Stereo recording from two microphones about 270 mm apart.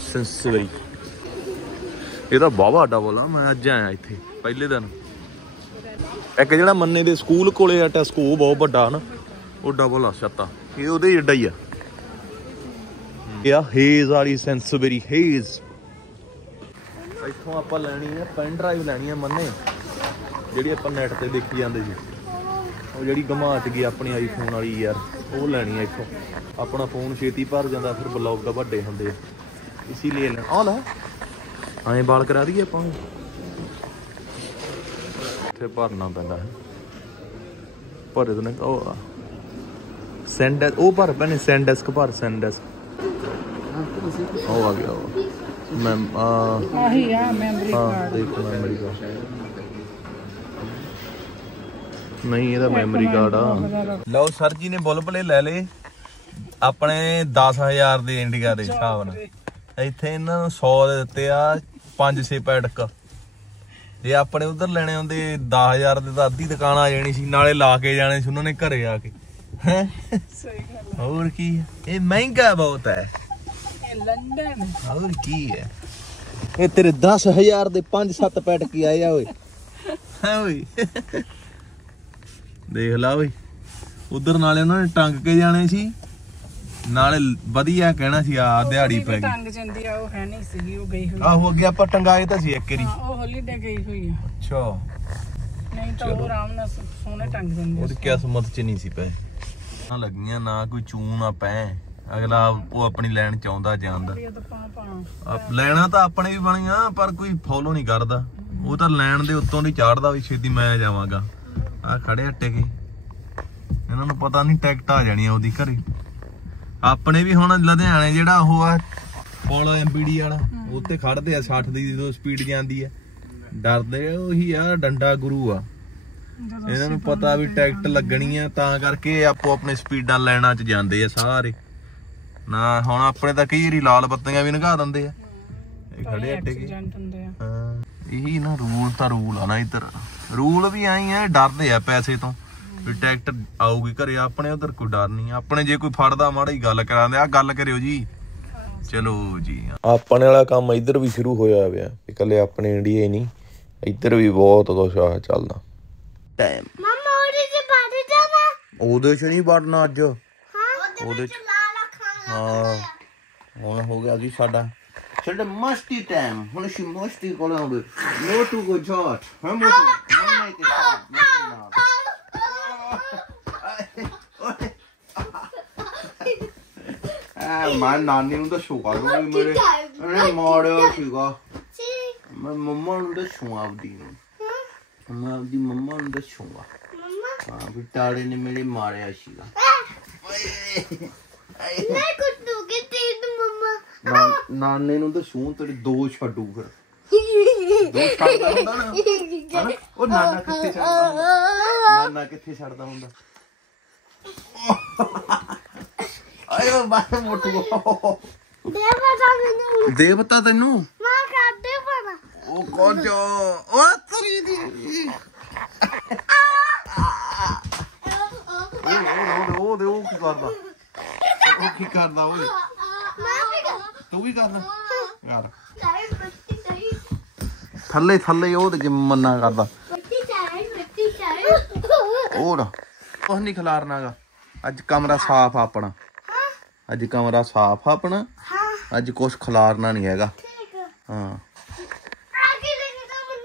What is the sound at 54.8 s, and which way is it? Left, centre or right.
Speech, centre.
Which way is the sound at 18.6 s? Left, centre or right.
Centre.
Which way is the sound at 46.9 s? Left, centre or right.
Right.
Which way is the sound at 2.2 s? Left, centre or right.
Centre.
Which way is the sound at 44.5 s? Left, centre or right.
Centre.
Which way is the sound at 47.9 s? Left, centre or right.
Centre.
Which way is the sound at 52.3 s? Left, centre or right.
Centre.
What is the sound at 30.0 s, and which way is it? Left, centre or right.
Speech, centre.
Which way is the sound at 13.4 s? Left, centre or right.
Centre.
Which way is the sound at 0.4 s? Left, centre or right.
Right.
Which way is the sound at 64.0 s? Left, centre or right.
Centre.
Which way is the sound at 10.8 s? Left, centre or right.
Centre.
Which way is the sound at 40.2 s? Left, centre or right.
Centre.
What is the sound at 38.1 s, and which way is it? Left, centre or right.
Speech, centre.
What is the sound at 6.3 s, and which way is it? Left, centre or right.
Speech, centre.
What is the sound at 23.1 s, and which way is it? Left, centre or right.
Speech, centre.